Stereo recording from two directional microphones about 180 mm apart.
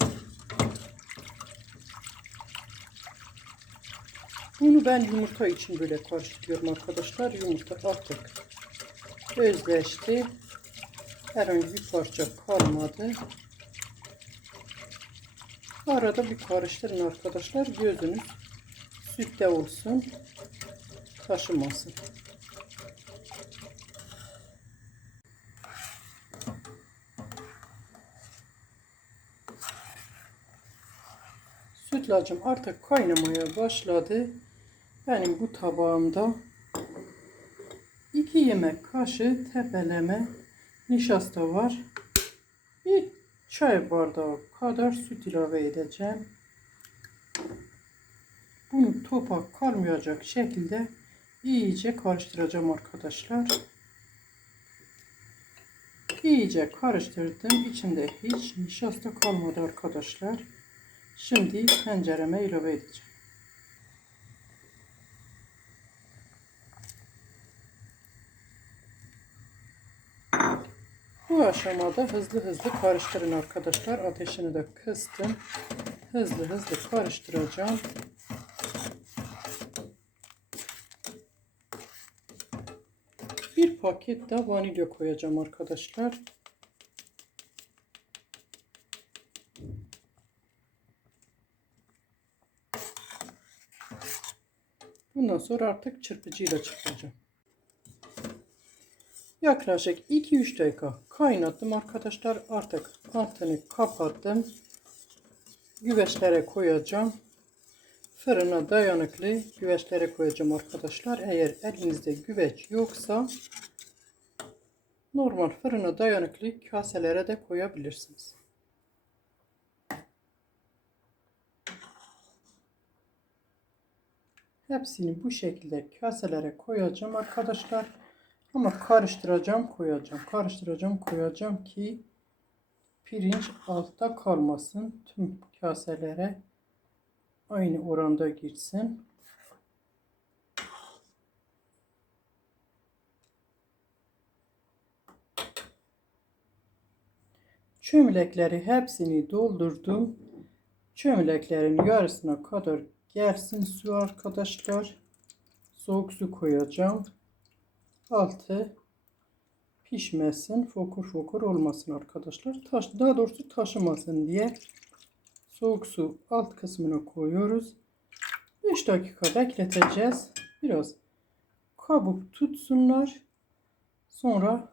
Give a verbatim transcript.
Bunu ben yumurta için böyle karıştırıyorum arkadaşlar. Yumurta artık özleşti. Herhangi bir parça kalmadı. Arada bir karıştırın arkadaşlar. Gözünüz sütte olsun. Taşımasın. Sütlacım artık kaynamaya başladı. Benim bu tabağımda iki yemek kaşığı tepeleme nişasta var. Bir çay bardağı kadar süt ilave edeceğim. Bunu topak kalmayacak şekilde iyice karıştıracağım arkadaşlar. İyice karıştırdım. İçinde hiç nişasta kalmadı arkadaşlar. Şimdi tencereme ilave edeceğim. Bu aşamada hızlı hızlı karıştırın arkadaşlar. Ateşini de kıstım. Hızlı hızlı karıştıracağım. Bir paket de vanilya koyacağım arkadaşlar. Bundan sonra artık çırpıcıyla çırpacağım. Yaklaşık iki üç dakika kaynattım arkadaşlar. Artık altını kapattım. Güveçlere koyacağım. Fırına dayanıklı güveçlere koyacağım arkadaşlar. Eğer elinizde güveç yoksa normal fırına dayanıklı kaselere de koyabilirsiniz. Hepsini bu şekilde kaselere koyacağım arkadaşlar. Ama karıştıracağım, koyacağım. Karıştıracağım, koyacağım ki pirinç altta kalmasın. Tüm kaselere aynı oranda girsin. Çömlekleri hepsini doldurdum. Çömleklerin yarısına kadar gelsin su arkadaşlar. Soğuk su koyacağım. Altı pişmesin, fokur fokur olmasın arkadaşlar. Taş, daha doğrusu taşımasın diye soğuk su alt kısmına koyuyoruz. beş dakika bekleteceğiz. Biraz kabuk tutsunlar. Sonra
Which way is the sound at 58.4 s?
25° right (ahead or behind).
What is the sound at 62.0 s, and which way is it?
Speech, 25° right (ahead or behind).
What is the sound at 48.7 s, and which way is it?
Speech, 20° right (ahead or behind).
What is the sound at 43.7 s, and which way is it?
Speech, 20° right (ahead or behind).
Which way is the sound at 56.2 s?
25° right (ahead or behind).